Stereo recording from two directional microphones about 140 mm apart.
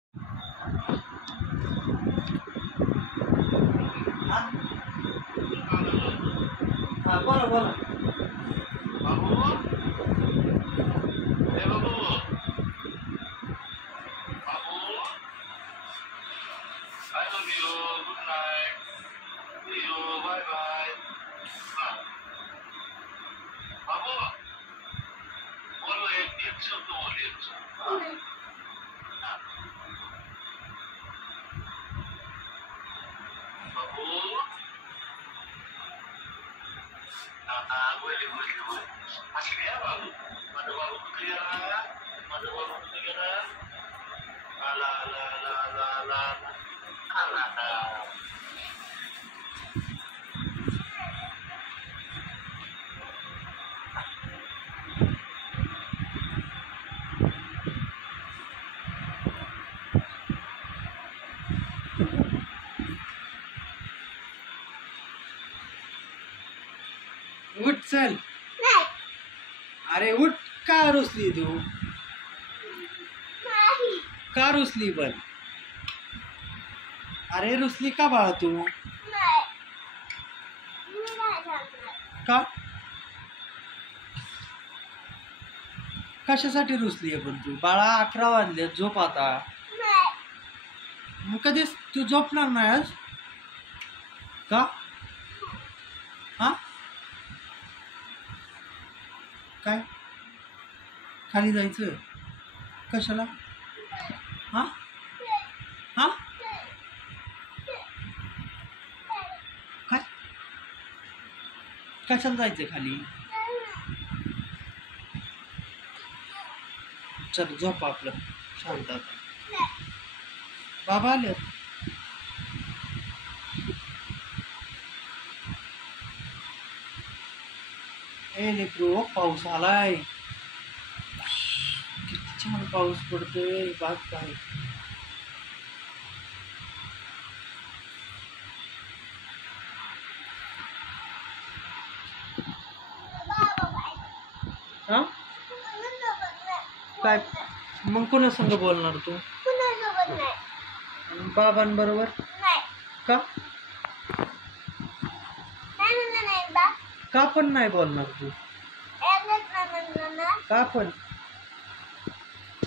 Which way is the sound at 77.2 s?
45° right (ahead or behind).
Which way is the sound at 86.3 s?
35° right (ahead or behind).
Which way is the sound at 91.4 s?
40° right (ahead or behind).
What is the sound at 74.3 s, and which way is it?
A woman's voice, 50° right (ahead or behind).